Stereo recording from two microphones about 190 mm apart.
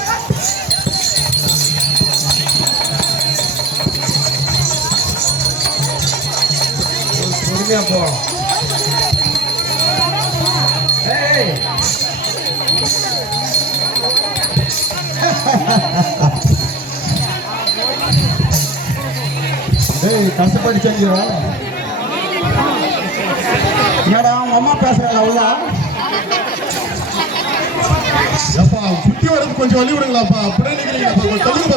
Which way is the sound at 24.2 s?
55° right (ahead or behind).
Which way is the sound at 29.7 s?
30° right (ahead or behind).